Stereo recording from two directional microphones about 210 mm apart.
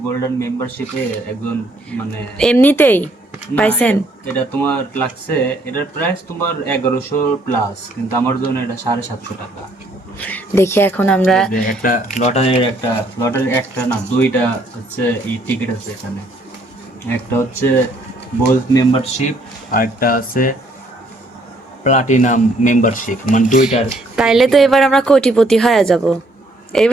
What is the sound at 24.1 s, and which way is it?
Speech, centre (ahead or behind).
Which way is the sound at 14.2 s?
10° left (ahead or behind).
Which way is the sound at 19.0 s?
35° left (ahead or behind).